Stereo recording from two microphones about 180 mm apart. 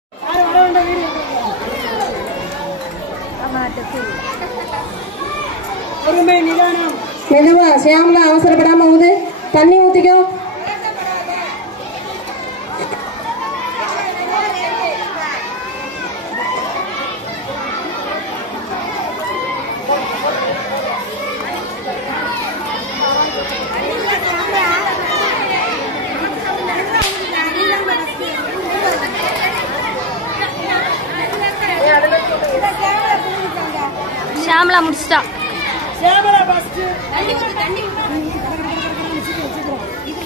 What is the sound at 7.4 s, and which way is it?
Speech, 65° left (ahead or behind).